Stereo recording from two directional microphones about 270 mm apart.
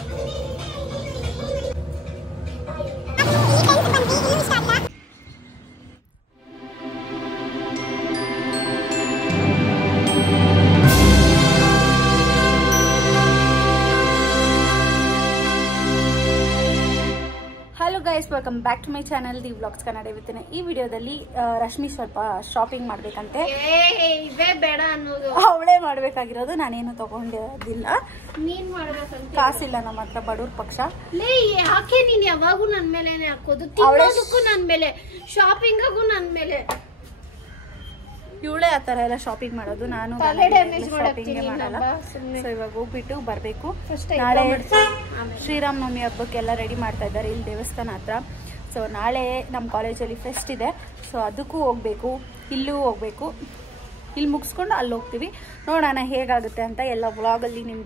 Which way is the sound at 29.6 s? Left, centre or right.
Centre.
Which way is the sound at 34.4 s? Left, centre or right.
Left.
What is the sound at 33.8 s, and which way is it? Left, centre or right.
A woman's voice, centre.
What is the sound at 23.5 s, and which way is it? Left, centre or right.
A child's voice, left.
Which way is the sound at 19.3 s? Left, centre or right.
Centre.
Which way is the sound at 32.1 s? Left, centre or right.
Left.